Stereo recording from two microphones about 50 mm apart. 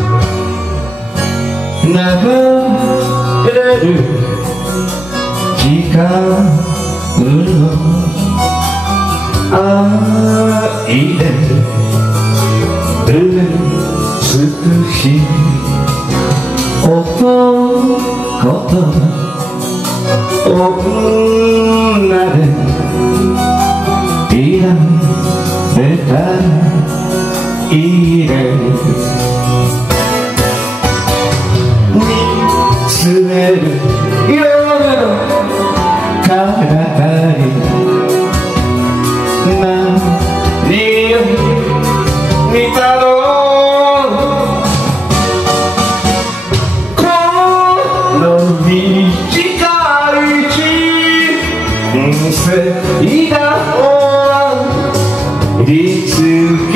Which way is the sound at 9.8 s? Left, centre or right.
Centre.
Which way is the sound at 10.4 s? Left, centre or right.
Centre.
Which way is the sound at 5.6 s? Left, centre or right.
Centre.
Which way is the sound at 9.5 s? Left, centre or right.
Centre.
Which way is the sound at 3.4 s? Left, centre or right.
Centre.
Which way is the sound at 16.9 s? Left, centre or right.
Right.